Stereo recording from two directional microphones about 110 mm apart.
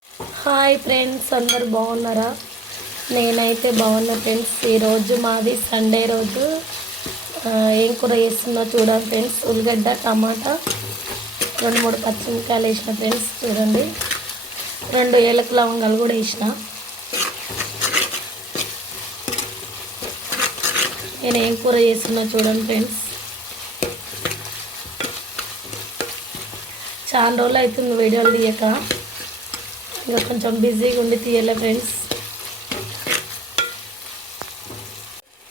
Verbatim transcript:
Hi friends, అందరు బాగున్నారా? నేనైతే బాగున్నా ఫ్రెండ్స్. ఈరోజు మాది సండే రోజు. ఏం కూర చేస్తున్నా చూడండి ఫ్రెండ్స్. ఉల్లిగడ్డ, టమాటా, రెండు మూడు పచ్చిమిరపకాయలు వేసిన ఫ్రెండ్స్. చూడండి, రెండు ఏలక లవంగాలు కూడా వేసిన. నేను ఏం కూర చేస్తున్నా చూడండి ఫ్రెండ్స్. చాలా రోజులు అవుతుంది వీడియోలు తీయక, ఇంకా కొంచెం బిజీగా ఉండి తీయలే ఫ్రెండ్స్.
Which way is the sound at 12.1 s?
35° right (ahead or behind).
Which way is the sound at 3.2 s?
35° right (ahead or behind).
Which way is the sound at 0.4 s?
35° right (ahead or behind).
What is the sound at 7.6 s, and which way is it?
Frying, 40° right (ahead or behind).